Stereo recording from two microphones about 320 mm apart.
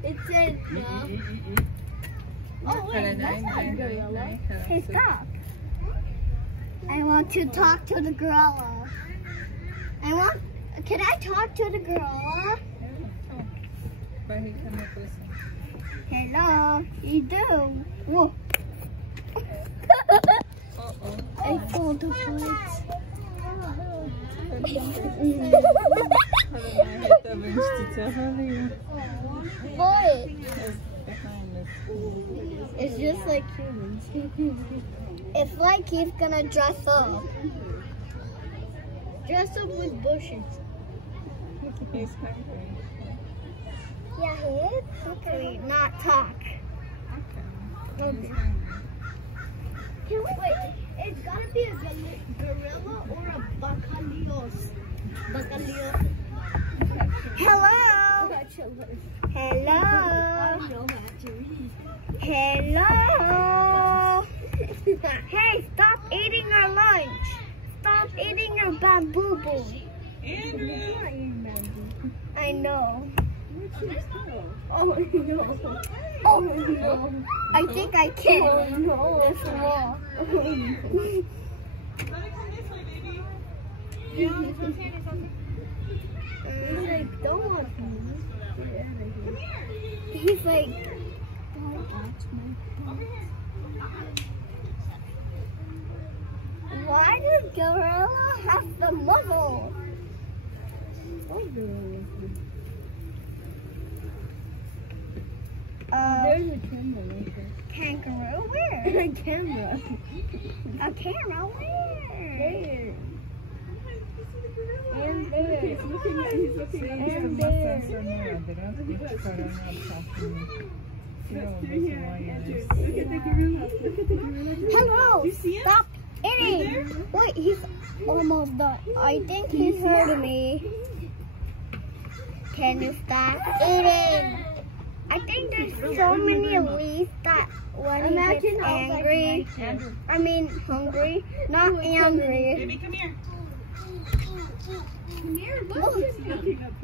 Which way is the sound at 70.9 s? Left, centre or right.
Right.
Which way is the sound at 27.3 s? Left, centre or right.
Right.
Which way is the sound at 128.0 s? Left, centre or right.
Right.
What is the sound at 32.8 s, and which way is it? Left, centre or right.
A child's voice, right.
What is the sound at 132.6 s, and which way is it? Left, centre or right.
A woman's voice, right.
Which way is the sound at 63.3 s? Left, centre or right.
Right.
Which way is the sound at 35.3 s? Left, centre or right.
Right.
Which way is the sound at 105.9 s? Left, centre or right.
Right.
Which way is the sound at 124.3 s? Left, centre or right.
Right.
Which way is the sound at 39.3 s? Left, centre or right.
Right.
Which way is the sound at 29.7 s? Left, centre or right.
Centre.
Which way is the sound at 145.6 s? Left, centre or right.
Right.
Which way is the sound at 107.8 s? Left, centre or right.
Right.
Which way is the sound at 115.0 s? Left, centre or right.
Right.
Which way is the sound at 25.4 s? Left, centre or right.
Centre.